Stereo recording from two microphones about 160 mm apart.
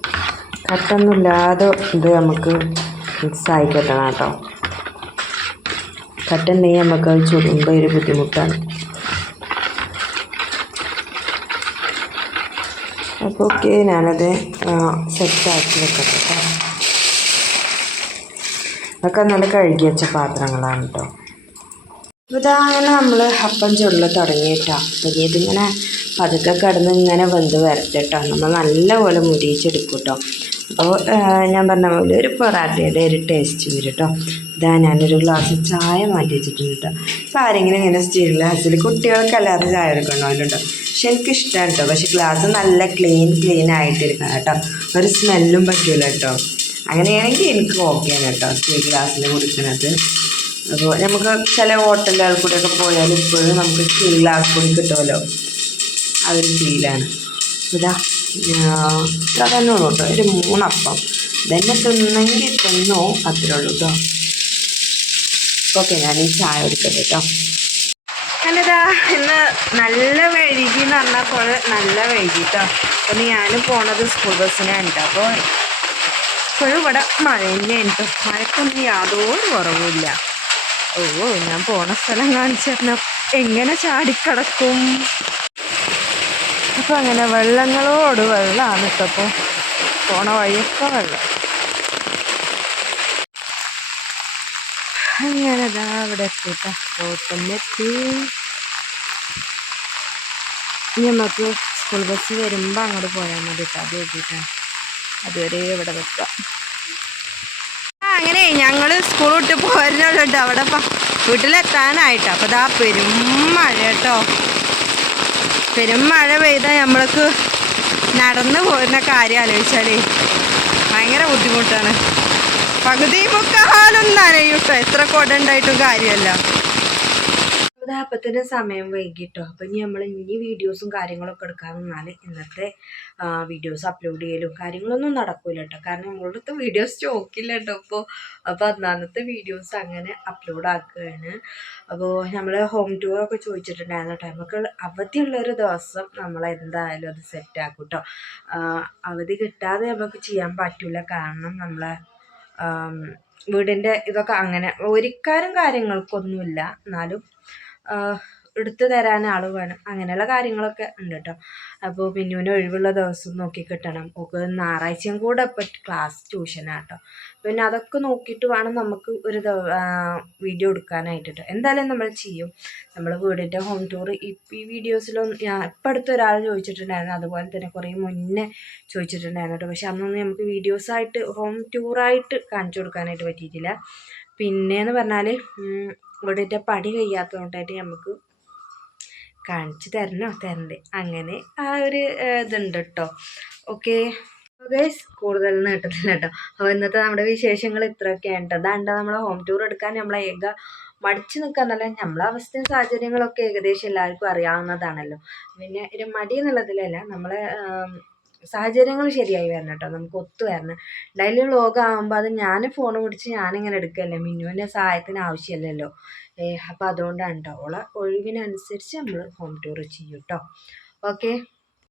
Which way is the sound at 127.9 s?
Centre (ahead or behind).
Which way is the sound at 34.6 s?
20° left (ahead or behind).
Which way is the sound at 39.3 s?
Centre (ahead or behind).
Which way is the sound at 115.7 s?
10° right (ahead or behind).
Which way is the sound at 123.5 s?
5° right (ahead or behind).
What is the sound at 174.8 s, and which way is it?
A woman's voice, 5° right (ahead or behind).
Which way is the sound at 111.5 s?
Centre (ahead or behind).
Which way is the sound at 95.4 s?
Centre (ahead or behind).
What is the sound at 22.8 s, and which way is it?
Speech, 5° left (ahead or behind).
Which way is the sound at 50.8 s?
5° left (ahead or behind).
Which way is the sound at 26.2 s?
5° left (ahead or behind).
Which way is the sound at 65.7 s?
5° left (ahead or behind).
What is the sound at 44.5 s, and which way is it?
Speech, centre (ahead or behind).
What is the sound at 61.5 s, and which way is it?
Speech, 10° left (ahead or behind).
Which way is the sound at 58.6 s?
10° left (ahead or behind).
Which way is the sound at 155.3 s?
5° right (ahead or behind).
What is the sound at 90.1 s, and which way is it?
Speech, 5° left (ahead or behind).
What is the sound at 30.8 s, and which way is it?
Speech, 5° right (ahead or behind).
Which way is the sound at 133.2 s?
5° left (ahead or behind).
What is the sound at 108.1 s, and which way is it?
Speech, 5° right (ahead or behind).